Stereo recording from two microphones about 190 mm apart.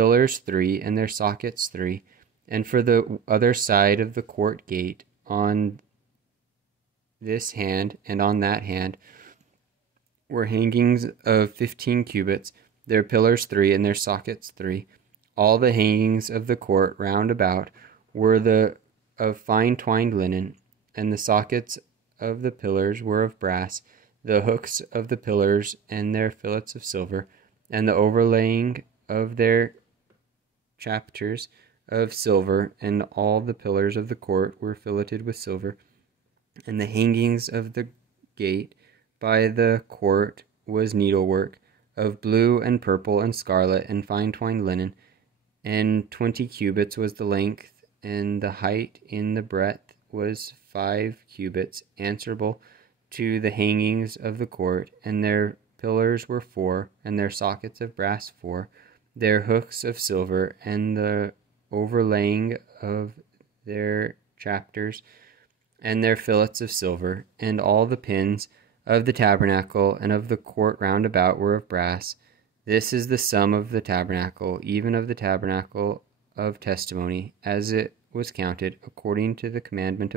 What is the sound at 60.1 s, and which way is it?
Speech, 55° right (ahead or behind).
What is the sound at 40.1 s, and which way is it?
Speech, 55° right (ahead or behind).